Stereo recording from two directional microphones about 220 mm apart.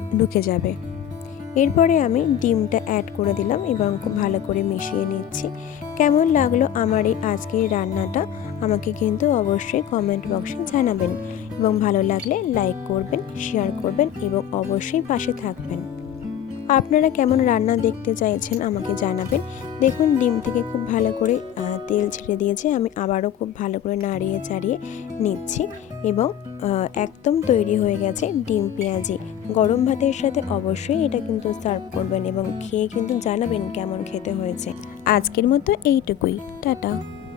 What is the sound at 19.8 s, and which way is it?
Speech, 35° left (ahead or behind).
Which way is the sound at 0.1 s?
40° left (ahead or behind).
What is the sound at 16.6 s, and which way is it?
A woman's voice, 35° left (ahead or behind).